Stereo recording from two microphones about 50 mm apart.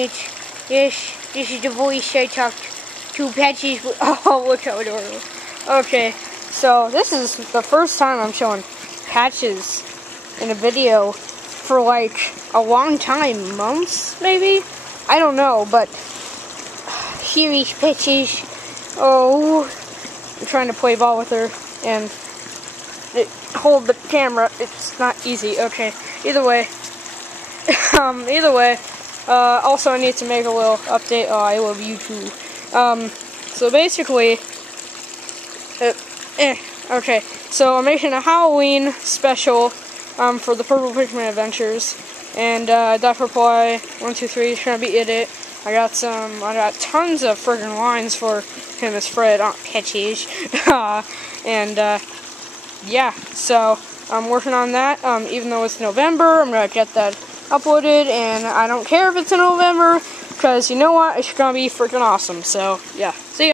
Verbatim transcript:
Yes, this is the voice I talked to Patches with. Oh, look how adorable. Okay, so this is the first time I'm showing Patches in a video for like a long time, months maybe? I don't know, but here is Patches. Oh, I'm trying to play ball with her and it, hold the camera. It's not easy. Okay, either way. um, either way. Uh, also, I need to make a little update. Oh, I love you too. Um, so basically, uh, eh, okay. So I'm making a Halloween special um, for the Purple Pikmin Adventures, and uh, Dot Reply one two three is gonna be in it. I got some. I got tons of friggin' lines for him as Fred, not Patches. and uh, yeah, so I'm working on that. Um, even though it's November, I'm gonna get that uploaded, and I don't care if it's in November, because you know what, it's gonna be freaking awesome. So yeah, see ya.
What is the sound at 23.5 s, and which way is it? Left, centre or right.
Speech, right.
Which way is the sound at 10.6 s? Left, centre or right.
Right.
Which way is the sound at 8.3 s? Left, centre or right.
Right.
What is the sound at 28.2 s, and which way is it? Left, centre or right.
Speech, right.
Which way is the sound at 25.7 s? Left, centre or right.
Right.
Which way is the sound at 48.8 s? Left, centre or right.
Centre.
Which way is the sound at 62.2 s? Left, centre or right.
Right.